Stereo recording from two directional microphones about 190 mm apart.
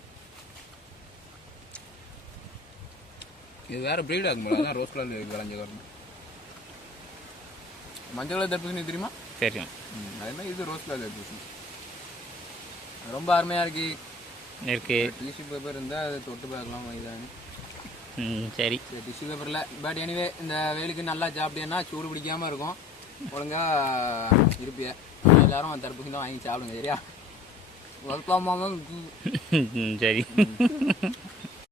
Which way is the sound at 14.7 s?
Centre (ahead or behind).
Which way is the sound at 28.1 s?
10° left (ahead or behind).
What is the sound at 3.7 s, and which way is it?
Speech, 60° left (ahead or behind).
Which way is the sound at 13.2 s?
5° left (ahead or behind).